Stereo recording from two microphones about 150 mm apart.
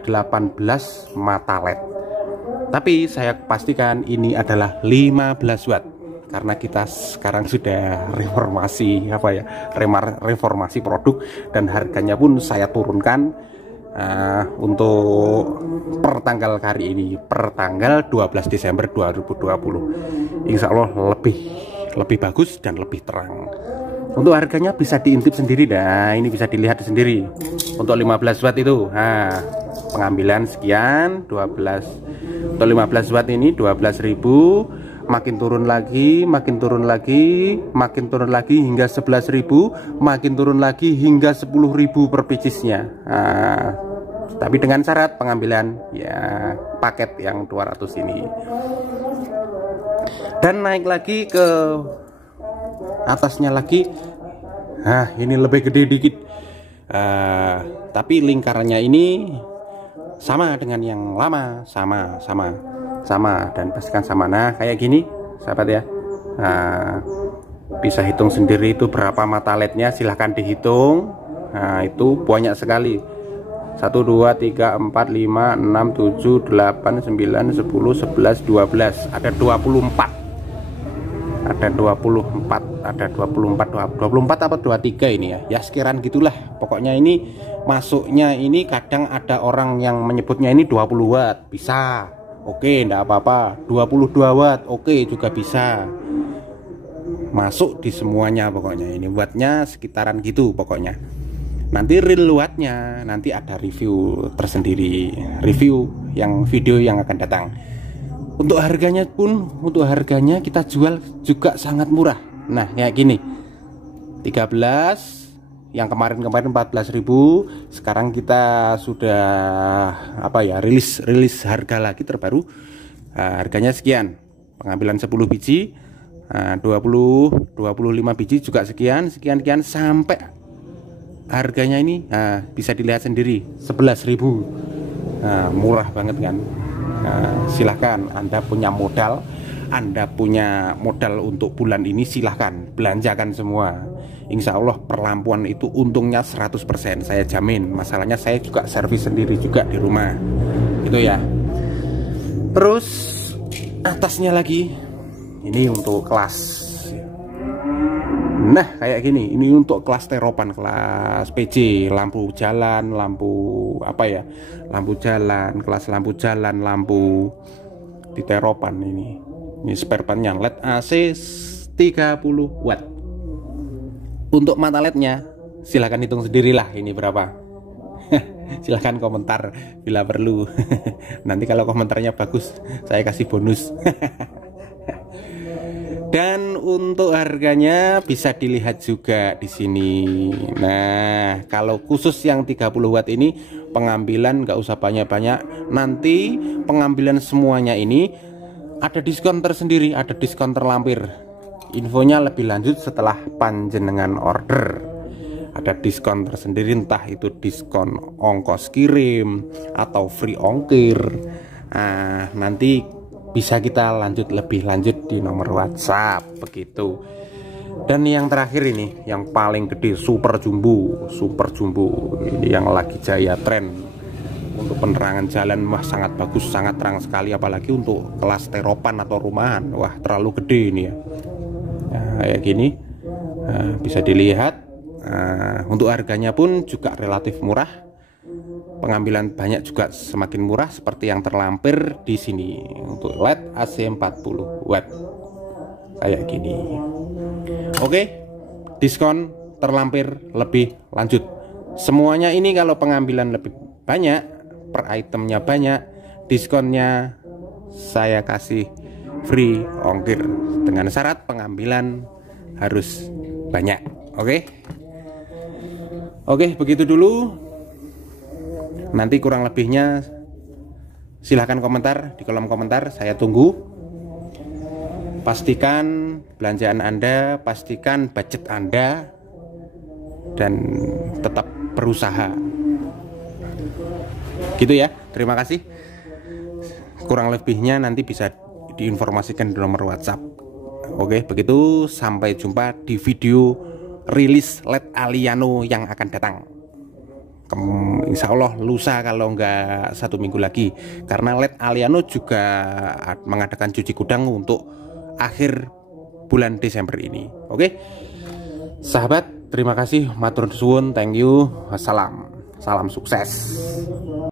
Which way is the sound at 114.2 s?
40° right (ahead or behind).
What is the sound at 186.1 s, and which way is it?
Speech, 55° right (ahead or behind).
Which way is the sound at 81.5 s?
15° right (ahead or behind).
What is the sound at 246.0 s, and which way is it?
Speech, 45° right (ahead or behind).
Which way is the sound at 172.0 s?
90° right.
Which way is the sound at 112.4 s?
40° right (ahead or behind).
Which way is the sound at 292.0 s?
90° right.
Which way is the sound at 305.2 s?
75° right (ahead or behind).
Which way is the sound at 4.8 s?
55° right (ahead or behind).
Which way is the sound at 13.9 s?
35° right (ahead or behind).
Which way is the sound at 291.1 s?
75° right (ahead or behind).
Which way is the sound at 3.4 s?
30° right (ahead or behind).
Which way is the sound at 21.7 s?
55° right (ahead or behind).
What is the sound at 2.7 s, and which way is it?
Speech, centre (ahead or behind).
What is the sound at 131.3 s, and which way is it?
Speech, 70° right (ahead or behind).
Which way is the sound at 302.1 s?
90° right.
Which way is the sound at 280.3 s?
60° right (ahead or behind).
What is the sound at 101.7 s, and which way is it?
Speech, 60° right (ahead or behind).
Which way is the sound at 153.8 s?
40° right (ahead or behind).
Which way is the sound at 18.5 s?
50° right (ahead or behind).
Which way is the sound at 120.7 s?
70° right (ahead or behind).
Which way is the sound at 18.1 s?
40° right (ahead or behind).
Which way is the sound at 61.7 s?
55° right (ahead or behind).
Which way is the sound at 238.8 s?
70° right (ahead or behind).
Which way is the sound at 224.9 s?
65° right (ahead or behind).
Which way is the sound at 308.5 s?
30° right (ahead or behind).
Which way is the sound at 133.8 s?
40° right (ahead or behind).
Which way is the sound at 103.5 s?
40° right (ahead or behind).